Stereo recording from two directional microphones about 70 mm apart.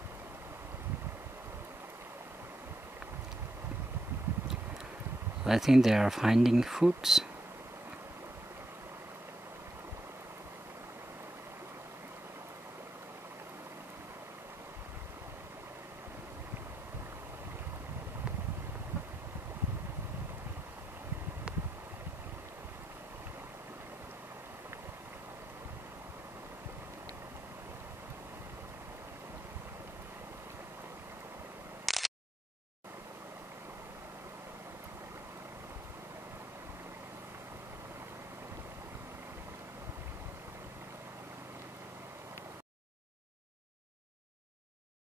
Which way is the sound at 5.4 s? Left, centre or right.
Centre.